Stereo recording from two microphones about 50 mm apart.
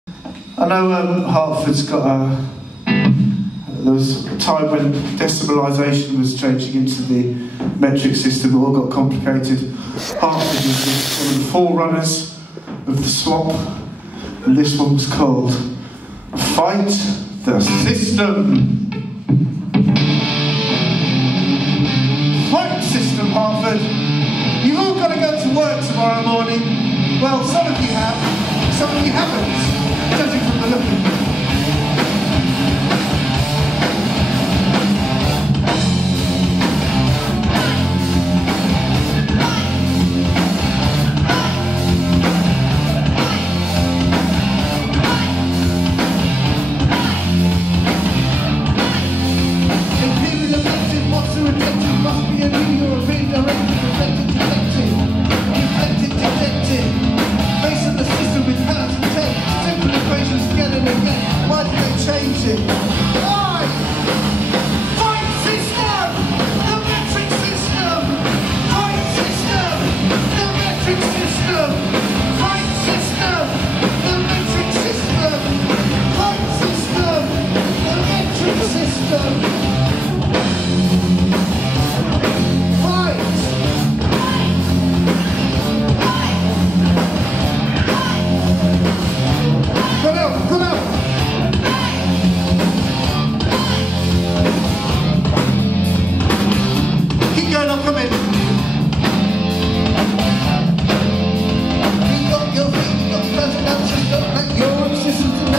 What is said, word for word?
I know um, Hertford's got a... There was a time when decimalisation was changing into the metric system, it all got complicated. Hertford was one of the forerunners of the swap, and this one was called Fight the System. Fight the system, Hertford. You've all got to go to work tomorrow morning. Well, some of you have, some of you haven't, judging from the look of you.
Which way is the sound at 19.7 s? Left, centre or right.
Centre.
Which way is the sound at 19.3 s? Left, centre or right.
Centre.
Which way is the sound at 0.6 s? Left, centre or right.
Centre.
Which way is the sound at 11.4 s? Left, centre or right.
Right.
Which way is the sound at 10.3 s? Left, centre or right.
Centre.